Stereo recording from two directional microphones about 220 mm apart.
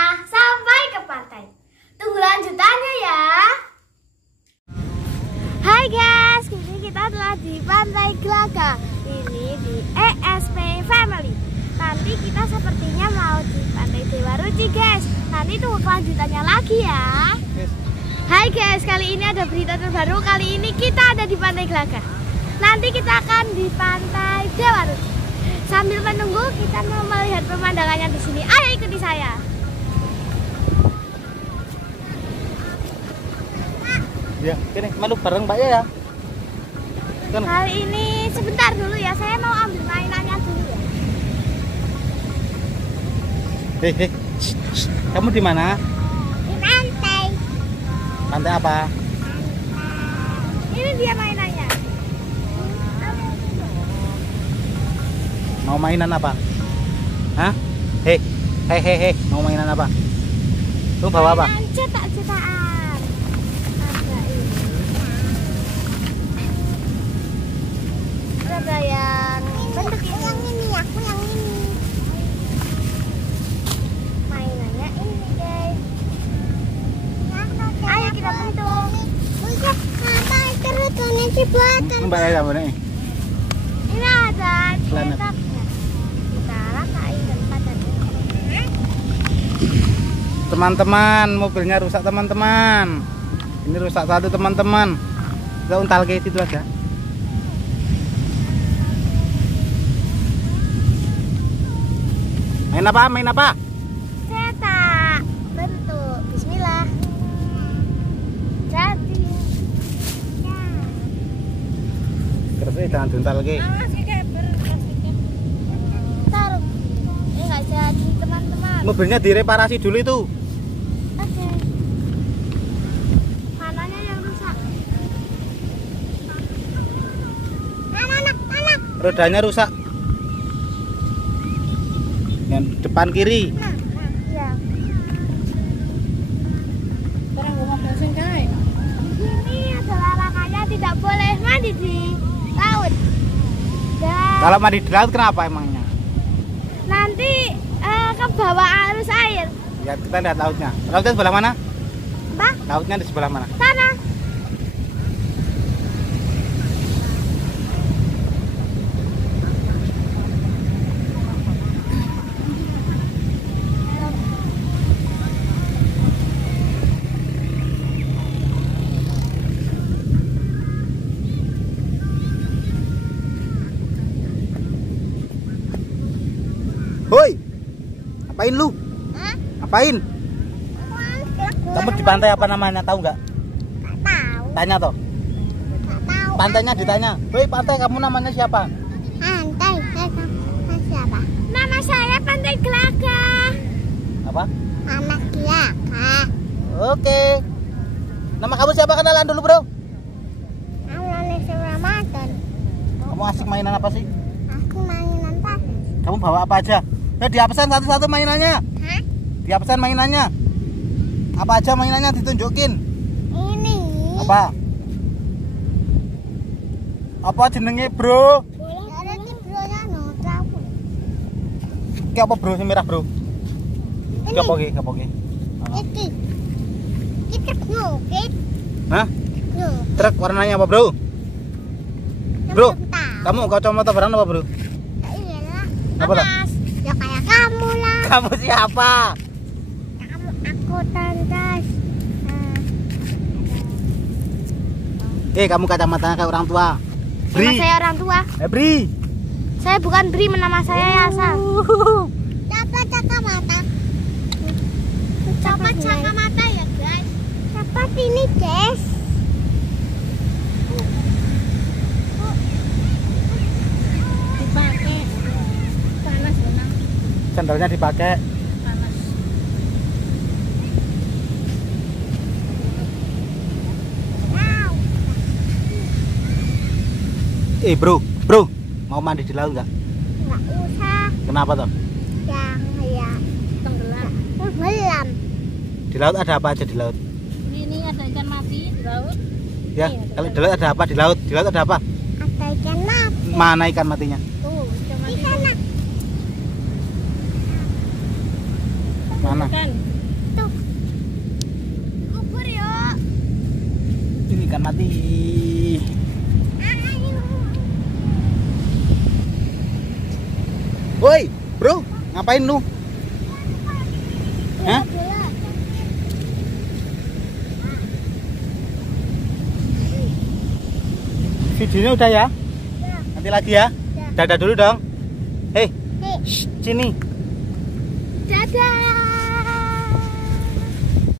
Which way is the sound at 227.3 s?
Centre (ahead or behind).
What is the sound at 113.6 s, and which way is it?
Vehicle, 40° right (ahead or behind).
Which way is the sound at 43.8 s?
Centre (ahead or behind).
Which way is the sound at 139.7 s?
5° right (ahead or behind).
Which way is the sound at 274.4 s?
10° right (ahead or behind).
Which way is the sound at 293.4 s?
Centre (ahead or behind).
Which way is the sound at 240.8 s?
5° right (ahead or behind).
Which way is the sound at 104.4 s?
10° right (ahead or behind).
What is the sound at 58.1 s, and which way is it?
Speech, centre (ahead or behind).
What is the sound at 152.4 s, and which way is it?
Speech, 10° left (ahead or behind).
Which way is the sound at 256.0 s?
50° left (ahead or behind).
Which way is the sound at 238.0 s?
10° left (ahead or behind).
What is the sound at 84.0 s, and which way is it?
Boat, 5° left (ahead or behind).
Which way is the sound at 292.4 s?
10° left (ahead or behind).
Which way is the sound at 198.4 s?
15° left (ahead or behind).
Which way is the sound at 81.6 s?
45° left (ahead or behind).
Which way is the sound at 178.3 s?
15° left (ahead or behind).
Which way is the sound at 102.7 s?
10° right (ahead or behind).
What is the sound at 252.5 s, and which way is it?
Vehicle, 15° right (ahead or behind).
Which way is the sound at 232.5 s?
Centre (ahead or behind).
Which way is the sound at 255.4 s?
50° left (ahead or behind).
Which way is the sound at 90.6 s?
Centre (ahead or behind).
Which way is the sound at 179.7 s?
15° left (ahead or behind).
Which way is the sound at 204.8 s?
10° right (ahead or behind).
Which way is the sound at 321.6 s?
5° left (ahead or behind).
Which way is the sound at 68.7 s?
10° right (ahead or behind).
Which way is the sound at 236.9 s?
Centre (ahead or behind).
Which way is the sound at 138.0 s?
45° left (ahead or behind).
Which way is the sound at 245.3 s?
Centre (ahead or behind).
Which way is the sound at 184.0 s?
10° right (ahead or behind).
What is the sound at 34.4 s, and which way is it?
Speech, 5° left (ahead or behind).